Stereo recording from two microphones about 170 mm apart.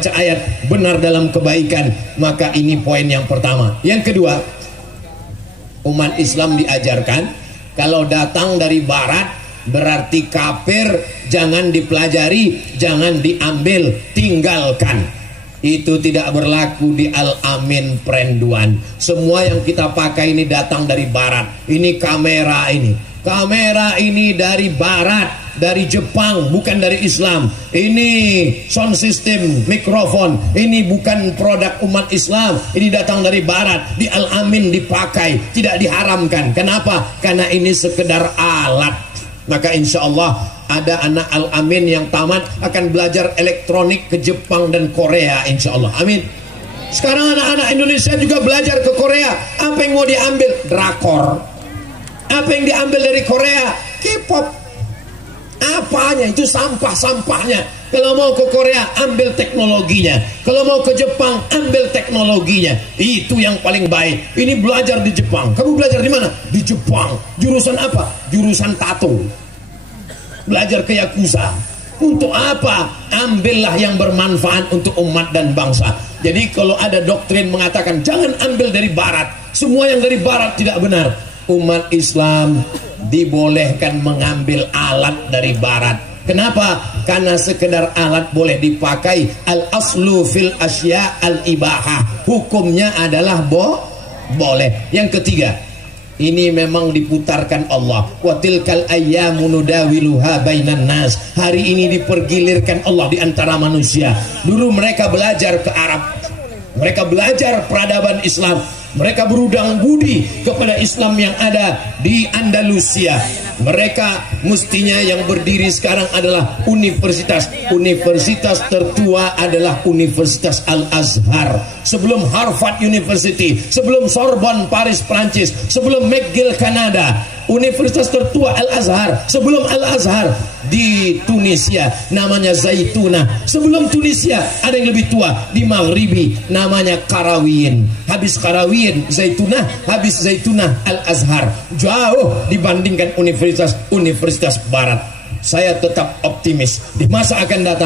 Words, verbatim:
ayat benar dalam kebaikan, maka ini poin yang pertama. Yang kedua, umat Islam diajarkan kalau datang dari barat berarti kafir, jangan dipelajari, jangan diambil, tinggalkan. Itu tidak berlaku di Al-Amin Perenduan. Semua yang kita pakai ini datang dari barat. Ini kamera ini, kamera ini dari barat, dari Jepang, bukan dari Islam. Ini sound system, mikrofon, ini bukan produk umat Islam, ini datang dari barat. Di Al-Amin dipakai, tidak diharamkan. Kenapa? Karena ini sekedar alat. Maka insya Allah ada anak Al-Amin yang tamat akan belajar elektronik ke Jepang dan Korea, insya Allah. Amin. Sekarang anak-anak Indonesia juga belajar ke Korea. Apa yang mau diambil? Drakor. Apa yang diambil dari Korea? K-pop. Apanya? Itu sampah-sampahnya. Kalau mau ke Korea, ambil teknologinya. Kalau mau ke Jepang, ambil teknologinya. Itu yang paling baik. Ini belajar di Jepang. Kamu belajar di mana? Di Jepang. Jurusan apa? Jurusan tato. Belajar ke Yakuza. Untuk apa? Ambillah yang bermanfaat untuk umat dan bangsa. Jadi kalau ada doktrin mengatakan jangan ambil dari barat, semua yang dari barat tidak benar. Umat Islam dibolehkan mengambil alat dari barat. Kenapa? Karena sekedar alat boleh dipakai. Al-aslu fil asya al-ibahah. Hukumnya adalah bo boleh. Yang ketiga, ini memang diputarkan Allah. Wa tilkal ayyamu nudawiluha bainan nas. Hari ini dipergilirkan Allah di antara manusia. Dulu mereka belajar ke Arab. Mereka belajar peradaban Islam. Mereka berudang budi kepada Islam yang ada di Andalusia. Mereka mestinya yang berdiri sekarang adalah universitas. Universitas tertua adalah Universitas Al-Azhar. Sebelum Harvard University, sebelum Sorbonne Paris Prancis, sebelum McGill Kanada, Universitas tertua Al-Azhar. Sebelum Al-Azhar di Tunisia namanya Zaituna. Sebelum Tunisia ada yang lebih tua di Maghribi namanya Qarawiyyin. Habis Qarawiyyin Zaituna, habis Zaituna Al-Azhar. Jauh dibandingkan universitas-universitas barat. Saya tetap optimis di masa akan datang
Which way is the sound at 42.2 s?
45° right (ahead or behind).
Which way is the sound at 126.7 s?
45° right (ahead or behind).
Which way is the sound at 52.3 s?
45° right (ahead or behind).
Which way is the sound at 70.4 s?
45° right (ahead or behind).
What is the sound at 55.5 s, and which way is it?
Speech, 45° right (ahead or behind).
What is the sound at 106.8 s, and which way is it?
A man's voice, 45° right (ahead or behind).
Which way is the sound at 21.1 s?
45° right (ahead or behind).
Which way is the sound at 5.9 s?
45° right (ahead or behind).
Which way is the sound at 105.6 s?
45° right (ahead or behind).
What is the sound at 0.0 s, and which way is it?
A man's voice, 45° right (ahead or behind).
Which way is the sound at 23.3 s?
45° right (ahead or behind).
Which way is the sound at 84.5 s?
45° right (ahead or behind).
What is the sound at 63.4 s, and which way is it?
A man's voice, 45° right (ahead or behind).